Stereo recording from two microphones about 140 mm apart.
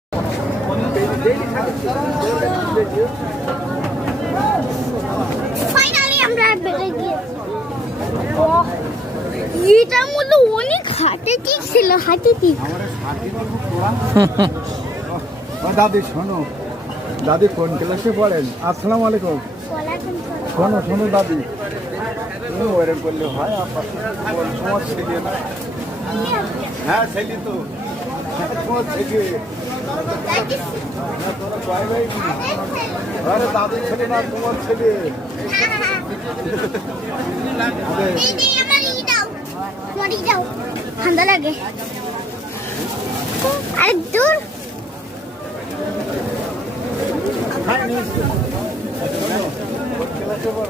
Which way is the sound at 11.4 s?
90° left.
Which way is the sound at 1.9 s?
Centre (ahead or behind).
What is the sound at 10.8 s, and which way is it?
Speech, 45° left (ahead or behind).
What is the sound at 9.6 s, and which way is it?
Speech, 5° left (ahead or behind).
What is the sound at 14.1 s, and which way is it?
Speech, 20° right (ahead or behind).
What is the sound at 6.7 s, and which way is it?
Speech, centre (ahead or behind).